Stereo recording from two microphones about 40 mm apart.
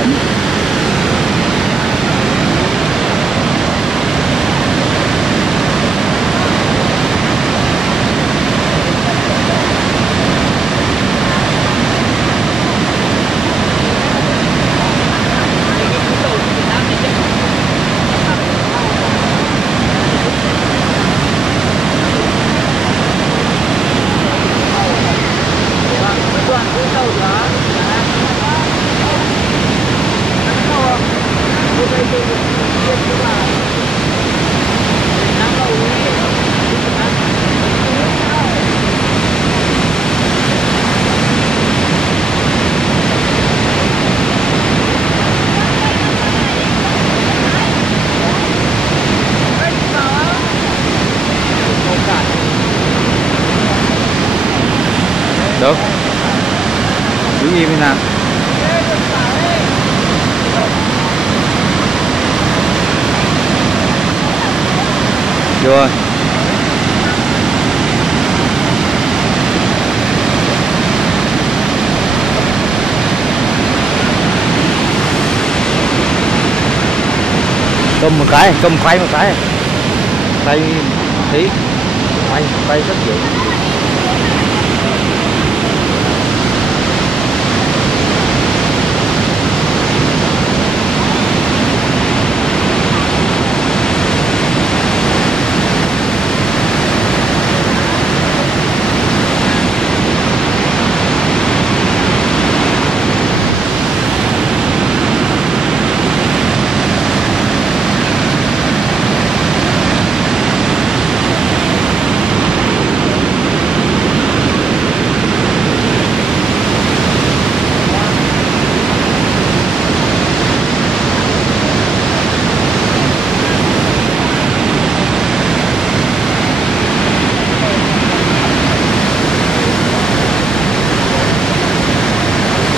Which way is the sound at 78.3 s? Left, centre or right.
Centre.